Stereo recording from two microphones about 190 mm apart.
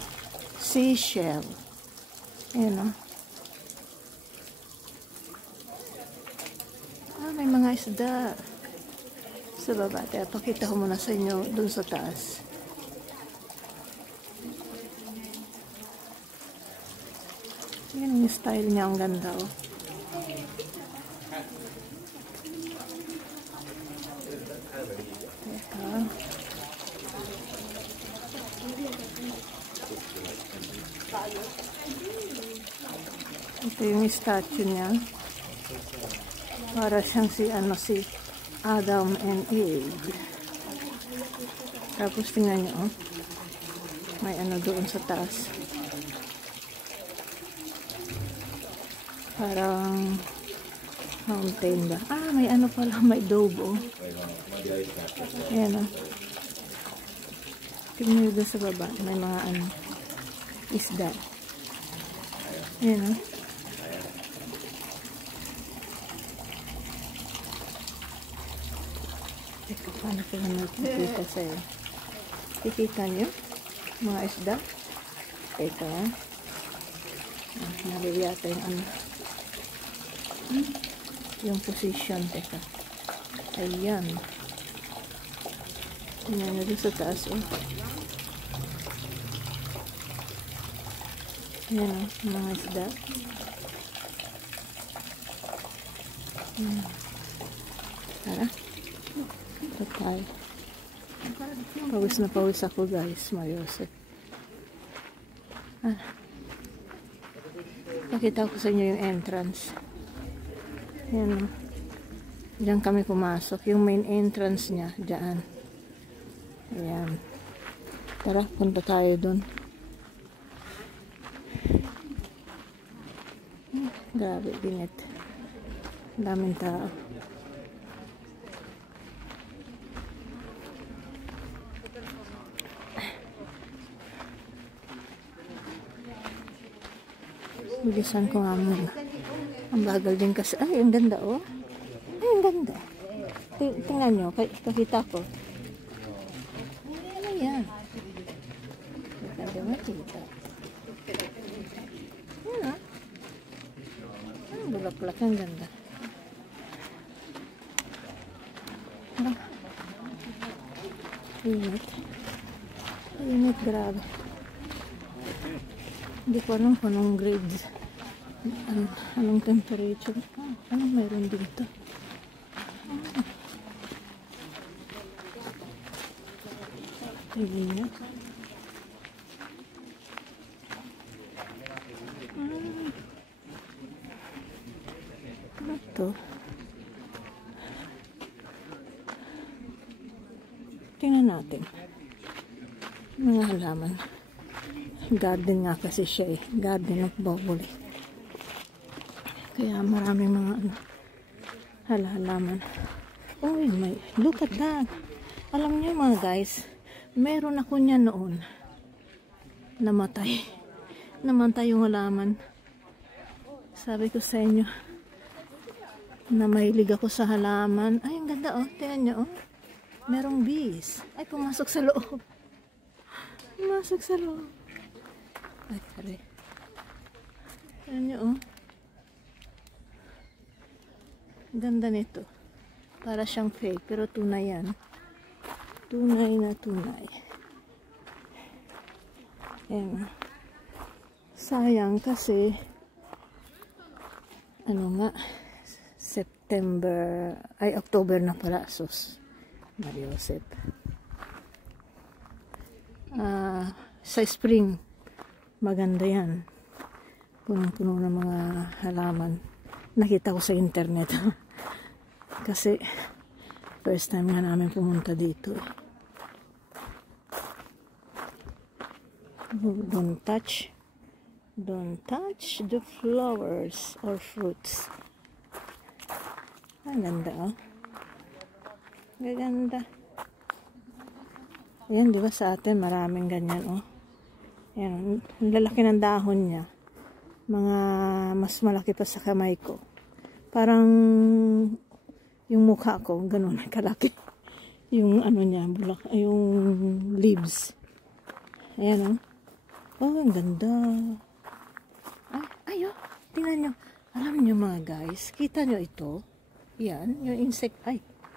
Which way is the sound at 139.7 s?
Centre (ahead or behind).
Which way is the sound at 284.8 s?
5° left (ahead or behind).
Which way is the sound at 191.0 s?
30° left (ahead or behind).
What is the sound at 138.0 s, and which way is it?
Speech, 20° left (ahead or behind).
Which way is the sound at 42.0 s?
Centre (ahead or behind).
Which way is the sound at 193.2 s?
25° left (ahead or behind).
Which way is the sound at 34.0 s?
10° left (ahead or behind).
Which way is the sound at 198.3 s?
35° left (ahead or behind).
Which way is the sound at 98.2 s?
Centre (ahead or behind).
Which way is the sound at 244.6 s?
25° left (ahead or behind).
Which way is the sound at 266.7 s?
10° right (ahead or behind).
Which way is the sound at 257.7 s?
15° left (ahead or behind).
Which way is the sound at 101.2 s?
50° left (ahead or behind).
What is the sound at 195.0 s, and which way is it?
Speech, 20° left (ahead or behind).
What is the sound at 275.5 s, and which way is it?
Walk, 10° right (ahead or behind).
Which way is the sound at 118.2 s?
30° left (ahead or behind).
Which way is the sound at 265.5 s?
10° right (ahead or behind).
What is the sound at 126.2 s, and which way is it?
Speech, 15° left (ahead or behind).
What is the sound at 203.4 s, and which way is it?
Speech, 5° right (ahead or behind).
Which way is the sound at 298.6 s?
25° left (ahead or behind).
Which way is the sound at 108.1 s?
Centre (ahead or behind).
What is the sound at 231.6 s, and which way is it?
A woman's voice, centre (ahead or behind).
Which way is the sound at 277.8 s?
10° right (ahead or behind).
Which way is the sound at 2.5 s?
20° right (ahead or behind).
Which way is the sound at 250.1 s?
15° left (ahead or behind).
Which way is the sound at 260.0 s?
15° left (ahead or behind).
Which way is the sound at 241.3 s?
15° left (ahead or behind).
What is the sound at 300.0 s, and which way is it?
Speech, 30° left (ahead or behind).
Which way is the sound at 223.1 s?
5° right (ahead or behind).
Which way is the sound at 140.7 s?
15° right (ahead or behind).